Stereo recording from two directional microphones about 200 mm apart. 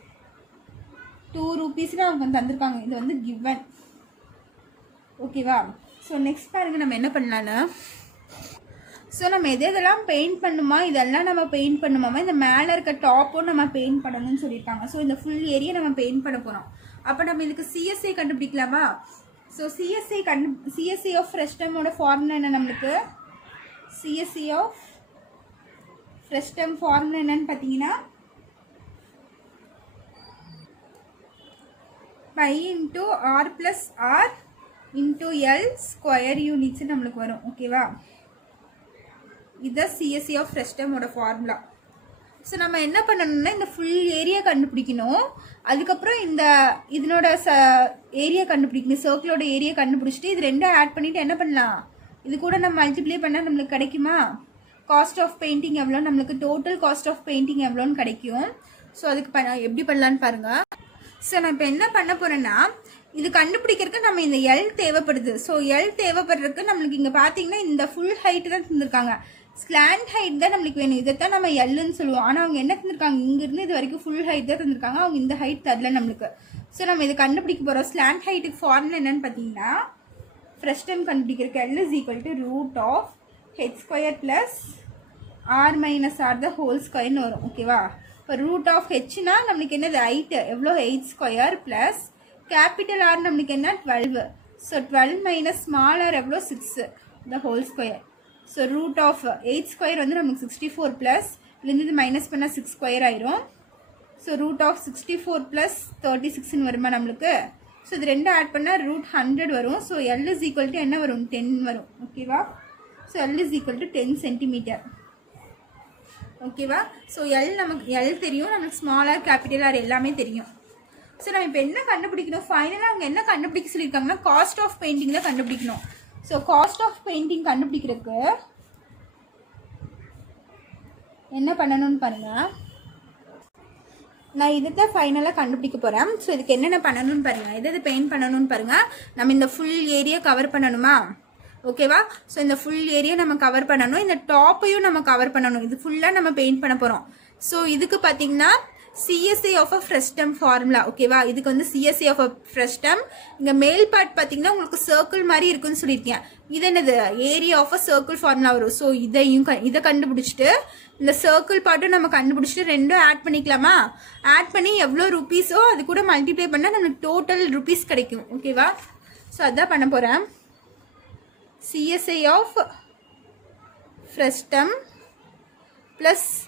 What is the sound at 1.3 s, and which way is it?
A woman's voice, 30° right (ahead or behind).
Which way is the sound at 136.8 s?
55° right (ahead or behind).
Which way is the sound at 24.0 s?
35° right (ahead or behind).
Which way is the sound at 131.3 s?
25° right (ahead or behind).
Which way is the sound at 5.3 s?
30° right (ahead or behind).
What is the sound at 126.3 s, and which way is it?
A woman's voice, 30° right (ahead or behind).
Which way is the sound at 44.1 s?
40° right (ahead or behind).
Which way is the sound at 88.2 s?
40° right (ahead or behind).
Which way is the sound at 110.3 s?
40° right (ahead or behind).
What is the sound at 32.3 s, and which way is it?
A woman's voice, 45° right (ahead or behind).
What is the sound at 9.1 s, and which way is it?
A woman's voice, 45° right (ahead or behind).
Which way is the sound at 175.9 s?
50° right (ahead or behind).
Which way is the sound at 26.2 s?
35° right (ahead or behind).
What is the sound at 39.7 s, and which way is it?
A woman's voice, 45° right (ahead or behind).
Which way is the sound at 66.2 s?
45° right (ahead or behind).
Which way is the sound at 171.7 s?
50° right (ahead or behind).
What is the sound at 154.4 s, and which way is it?
A woman's voice, 55° right (ahead or behind).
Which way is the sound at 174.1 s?
50° right (ahead or behind).